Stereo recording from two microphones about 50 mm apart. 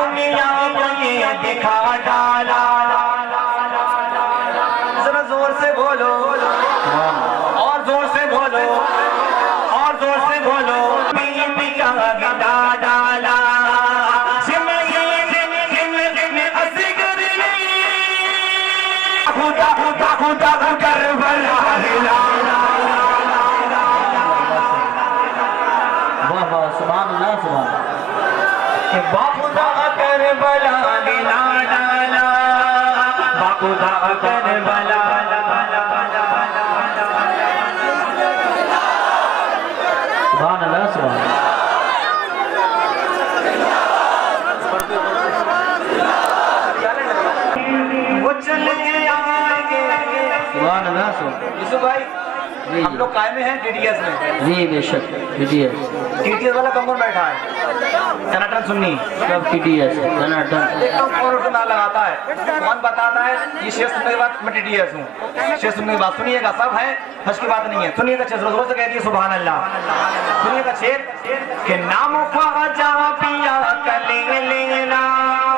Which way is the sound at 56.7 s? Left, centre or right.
Centre.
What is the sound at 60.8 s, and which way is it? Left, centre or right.
Speech, left.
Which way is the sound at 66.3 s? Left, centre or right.
Centre.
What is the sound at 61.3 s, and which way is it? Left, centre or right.
Speech, centre.